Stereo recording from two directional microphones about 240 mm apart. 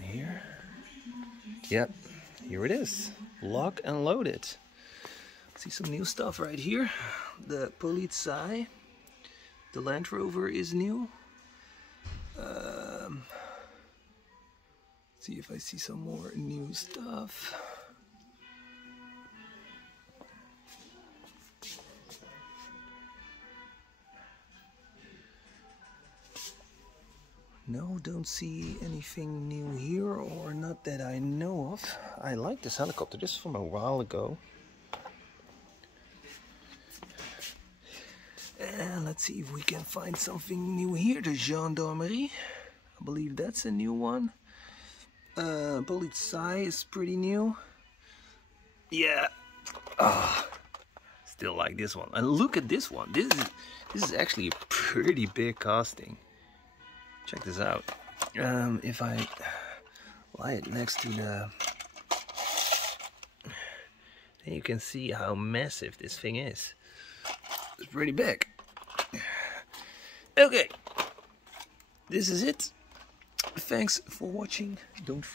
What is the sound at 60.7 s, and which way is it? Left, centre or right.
Cutlery, centre.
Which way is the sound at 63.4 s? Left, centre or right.
Centre.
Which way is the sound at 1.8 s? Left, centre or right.
Centre.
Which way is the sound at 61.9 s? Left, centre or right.
Right.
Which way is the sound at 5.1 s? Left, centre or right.
Centre.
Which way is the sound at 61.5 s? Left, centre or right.
Right.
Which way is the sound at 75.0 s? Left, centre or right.
Centre.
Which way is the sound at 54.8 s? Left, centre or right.
Centre.